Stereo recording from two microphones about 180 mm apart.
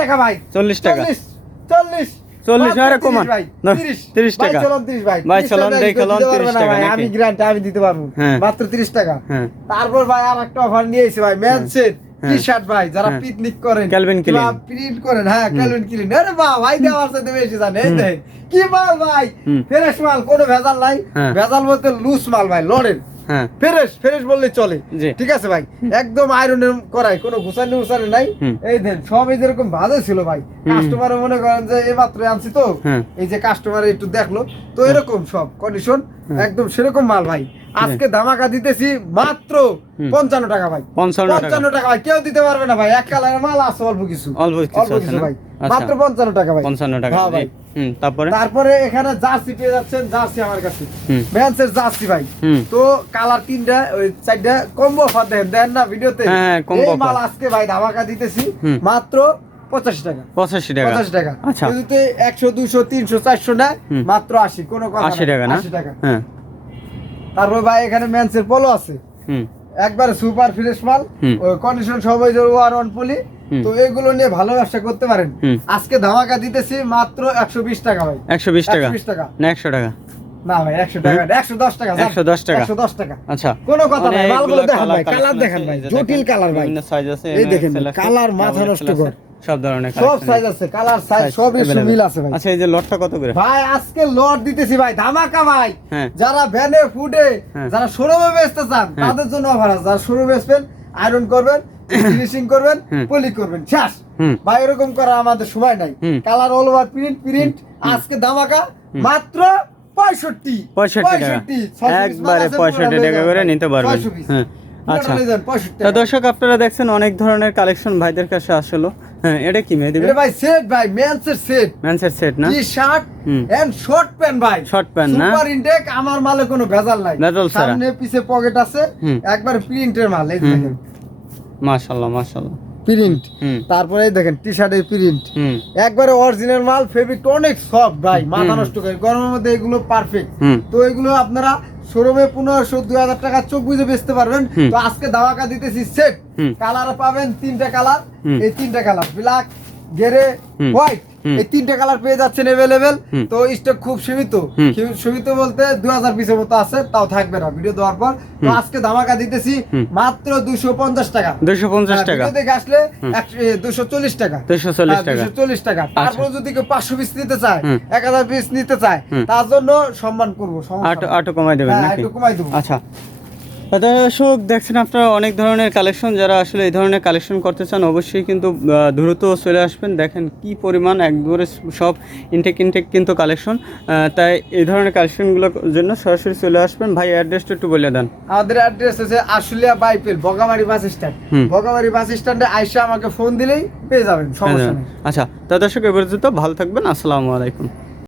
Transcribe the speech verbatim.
টাকা ভাই চল্লিশ টাকা চল্লিশ চল্লিশ আরে কমান তিরিশ তিরিশ টাকা ভাই চলন তিরিশ ভাই ভাই চলন দেখলন তিরিশ টাকা আমি গ্যারান্টি আমি দিতে পারবো মাত্র তিরিশ টাকা তারপর ভাই আরেকটা অফার নিয়ে এসেছি ভাই ম্যানসেট টি-শার্ট ভাই যারা পিকনিক করেন ক্যালভিন ক্লিন প্রিন্ট করেন হ্যাঁ ক্যালভিন ক্লিন আরে বাহ ভাই দেওয়ার সাথে বেশি জানেন এই দেখেন কি মাল ভাই ফ্রেশ মাল কোনো ভেজাল নাই ভেজাল বলতে লুজ মাল ভাই লড়েন হ্যাঁ ফ্রেশ ফ্রেশ বললে চলে ঠিক আছে ভাই একদম আয়রনের করাই কোনো ঘুষানি ঘুষানি নাই এই দেন সব এই যেরকম ভাজে ছিল ভাই কাস্টমার মনে করেন যে এই মাত্র আনছি তো এই যে কাস্টমার একটু দেখলো তো এরকম সব কন্ডিশন একদম সেরকম মাল ভাই আজকে ধামাকা দিতেছি মাত্র পঞ্চান্ন টাকা ভাই পঞ্চান্ন টাকা ভাই কেউ দিতে পারবে না ভাই এক কালারের মাল আছে অল্প কিছু অল্প কিছু ভাই মাত্র পঞ্চান্ন টাকা ভাই পঞ্চান্ন টাকা ভাই তারপরে তারপরে এখানে জার্সি পেয়ে যাচ্ছেন জার্সি আমার কাছে ম্যানসের জার্সি ভাই তো কালার তিনটা ওই চারটা কম্বো অফার দেন দেন না ভিডিওতে হ্যাঁ কম্বো মাল আজকে ভাই ধামাকা দিতেছি মাত্র পঁচাশি টাকা পঁচাশি টাকা পঁচাশি টাকা আচ্ছা যদি একশো দুইশো তিনশো চারশো না মাত্র আশি কোনো কথা আশি টাকা না আশি টাকা হ্যাঁ তারপর ভাই এখানে ম্যানসের পোলো আছে একবারে সুপার ফ্রেশ মাল কন্ডিশন সবাই ওয়ার ওয়ান পলি তো এগুলো নিয়ে ভালো ব্যবসা করতে পারেন আজকে ধামাকা দিতেছি মাত্র একশো বিশ টাকা ভাই একশো বিশ টাকা একশো বিশ টাকা না একশো টাকা না ভাই একশো টাকা একশো দশ টাকা একশো দশ টাকা একশো দশ টাকা আচ্ছা কোনো কথা নাই মালগুলো দেখেন ভাই কালার দেখেন ভাই জটিল কালার ভাই বিভিন্ন সাইজ আছে এই দেখেন কালার মাথা নষ্ট করে সব ধরনের সব সাইজ আছে কালার সাইজ সবই মিল আছে ভাই আচ্ছা এই যে লটটা কত করে ভাই আজকে লট দিতেছি ভাই ধামাকা ভাই যারা ভ্যানে ফুডে যারা শোরুমে বেচতে চান তাদের জন্য অফার আছে যারা শোরুমে বেচবেন আয়রন করবেন ফিনিশিং করবেন পলি করবেন শেষ ভাই এরকম করা আমাদের সময় নাই colour all over print print আজকে ধামাকা মাত্র পঁয়ষট্টি পঁয়ষট্টি একবারে পঁয়ষট্টি টাকা করে নিতে পারবেন হ্যাঁ আচ্ছা তো দর্শক আপনারা দেখছেন অনেক ধরনের কালেকশন ভাইদের কাছে আসলো হ্যাঁ এটা কি মেয়ে দিবেন এটা ভাই সেট ভাই মেন্সের সেট মেন্সের সেট না টি-শার্ট এন্ড শর্ট প্যান্ট ভাই শর্ট প্যান্ট না সুপার ইনটেক আমার মালে কোনো ভেজাল নাই সামনে পিছে পকেট আছে একবার প্রিন্টের মাল এই দেখেন মাশাআল্লাহ মাশাআল্লাহ প্রিন্ট তারপরে দেখেন টি-শার্টের প্রিন্ট একবারে অরিজিনাল মাল ফেব্রিক অনেক সফট ভাই মাথা নষ্ট করে গরমের মধ্যে এগুলো পারফেক্ট তো এগুলো আপনারা শোরুমে পনেরোশো দুই হাজার টাকা চোখ বুঝে বেচতে পারবেন তো আজকে ধামাকা দিতেছি সেট কালার পাবেন তিনটা কালার এই তিনটা কালার ব্ল্যাক গ্রে হোয়াইট এই তিনটা কালার পেয়ে যাচ্ছেন अवेलेबल তো স্টক খুব সীমিত সীমিত বলতে দুই হাজার পিসের মতো আছে তাও থাকবে না ভিডিও দেওয়ার পর তো আজকে ধামাকা দিতেছি মাত্র দুইশো পঞ্চাশ টাকা দুইশো পঞ্চাশ টাকা ভিডিওতে আসলে দুইশো চল্লিশ টাকা দুইশো চল্লিশ টাকা দুইশো চল্লিশ টাকা তারপর যদি কেউ পাঁচশো পিস নিতে চায় এক হাজার পিস নিতে চায় তার জন্য সম্মান করব আটো আটো কমাই দেবেন নাকি আটো কমাই দেব আচ্ছা দর্শক দেখছেন আপনারা অনেক ধরনের কালেকশন যারা আসলে এই ধরনের কালেকশন করতে চান অবশ্যই কিন্তু দ্রুত চলে আসবেন দেখেন কি পরিমাণ একবারে সব ইনটেক ইনটেক কিন্তু কালেকশন তাই এই ধরনের কালেকশনগুলোর জন্য সরাসরি চলে আসবেন ভাই অ্যাড্রেসটা একটু বলে দেন আমাদের অ্যাড্রেস আছে আশুলিয়া বাইপেল বগামারি বাস স্ট্যান্ড বগামারি বাস স্ট্যান্ডে আইসা আমাকে ফোন দিলেই পেয়ে যাবেন সমস্যা নেই আচ্ছা তো দর্শক এবার তো ভালো থাকবেন আসসালামু আলাইকুম।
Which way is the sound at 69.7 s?
15° left (ahead or behind).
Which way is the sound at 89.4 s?
5° left (ahead or behind).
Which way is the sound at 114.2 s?
25° left (ahead or behind).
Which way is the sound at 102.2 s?
15° left (ahead or behind).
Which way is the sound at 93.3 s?
25° left (ahead or behind).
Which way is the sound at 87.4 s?
45° left (ahead or behind).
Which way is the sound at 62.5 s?
20° right (ahead or behind).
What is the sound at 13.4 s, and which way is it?
A man's voice, 5° right (ahead or behind).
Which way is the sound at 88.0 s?
45° left (ahead or behind).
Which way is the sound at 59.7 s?
5° left (ahead or behind).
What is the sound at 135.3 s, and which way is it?
Speech, centre (ahead or behind).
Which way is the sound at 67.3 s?
5° left (ahead or behind).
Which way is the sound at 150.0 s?
15° right (ahead or behind).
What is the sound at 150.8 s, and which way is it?
Speech, 5° left (ahead or behind).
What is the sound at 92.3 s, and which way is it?
Speech, 15° left (ahead or behind).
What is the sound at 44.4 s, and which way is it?
Speech, centre (ahead or behind).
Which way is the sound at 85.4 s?
60° left (ahead or behind).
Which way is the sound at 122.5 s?
Centre (ahead or behind).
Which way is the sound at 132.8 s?
30° left (ahead or behind).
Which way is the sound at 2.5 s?
10° left (ahead or behind).